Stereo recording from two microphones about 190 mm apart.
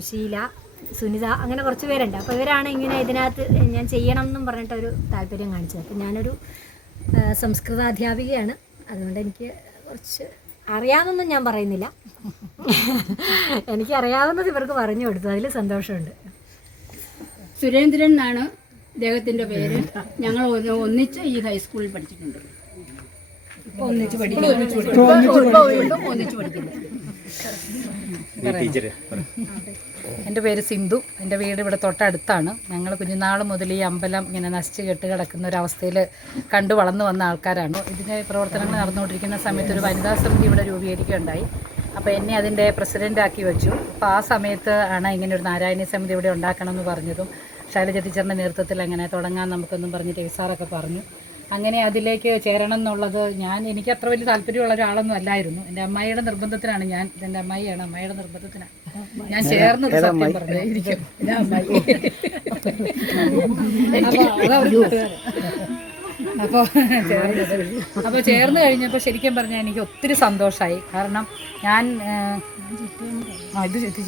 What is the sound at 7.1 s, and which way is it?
A woman's voice, 60° left (ahead or behind).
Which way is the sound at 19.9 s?
25° right (ahead or behind).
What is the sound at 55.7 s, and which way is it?
Speech, 50° right (ahead or behind).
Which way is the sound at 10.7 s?
40° left (ahead or behind).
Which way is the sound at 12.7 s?
15° left (ahead or behind).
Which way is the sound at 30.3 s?
Centre (ahead or behind).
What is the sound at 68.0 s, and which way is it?
Speech, 25° right (ahead or behind).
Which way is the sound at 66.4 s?
35° right (ahead or behind).